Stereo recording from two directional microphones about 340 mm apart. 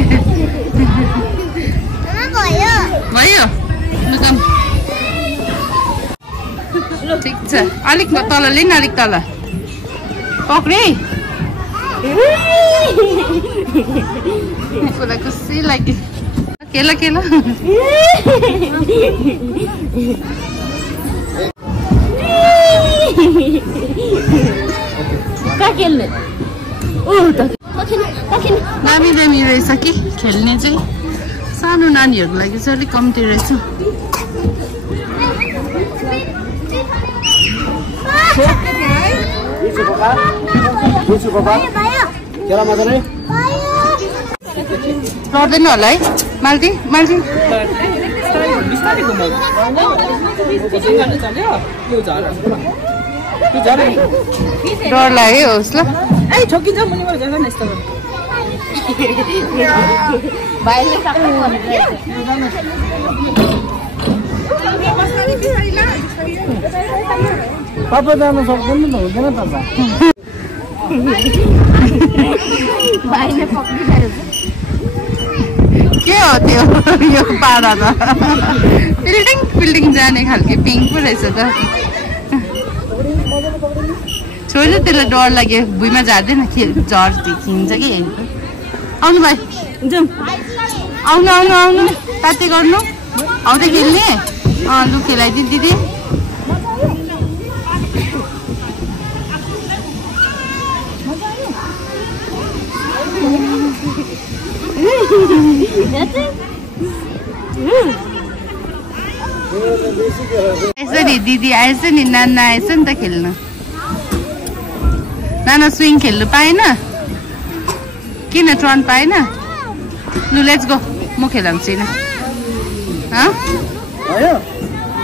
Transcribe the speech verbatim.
भयो ठिक छ अलिक तल लिन अलिक तल पक्रे पुरा खुसी लाग्यो केला केला कहाँ खेल्ने दामी दामी रहेछ कि खेल्ने चाहिँ सानो नानीहरूको लागि चाहिँ अलिक कम्ती रहेछ लड्दैन होला है माल्दी माल्दी डर लाग्यो होस् ल पापा जानु सक्दैन नि हुँदैन त भाइले पक्रिरहेछ के हो त्यो यो पारा त बिल्डिङ बिल्डिङ जाने खालको पिङ पो रहेछ त छोड्यो त्यसलाई डर लाग्यो भुइँमा झार्दैन झर्दै खिन्छ कि आउनु भाइ जाउँ आउनु आउनु आउनु ताते गर्नु आउँदै खेल्ने अँ लु खेलाइदिनु दिदी यसो नि दिदी आएछ नि नाना आएछ नि त खेल्नु नाना स्विङ खेल्नु पाएन किन टर्न पाएन लु लेट्स गो म खेलाउँछु छैन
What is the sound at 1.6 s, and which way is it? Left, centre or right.
Children playing, centre.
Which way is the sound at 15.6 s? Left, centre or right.
Centre.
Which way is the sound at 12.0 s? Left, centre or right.
Centre.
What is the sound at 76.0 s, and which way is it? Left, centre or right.
Speech, centre.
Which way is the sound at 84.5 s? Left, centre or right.
Centre.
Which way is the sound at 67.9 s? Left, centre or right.
Centre.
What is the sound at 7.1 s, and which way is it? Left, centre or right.
A woman's voice, centre.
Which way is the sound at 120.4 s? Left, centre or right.
Centre.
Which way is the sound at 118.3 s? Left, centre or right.
Centre.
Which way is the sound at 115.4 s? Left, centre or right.
Centre.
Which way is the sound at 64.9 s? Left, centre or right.
Centre.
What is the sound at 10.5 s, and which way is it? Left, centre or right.
Speech, centre.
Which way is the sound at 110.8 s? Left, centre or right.
Centre.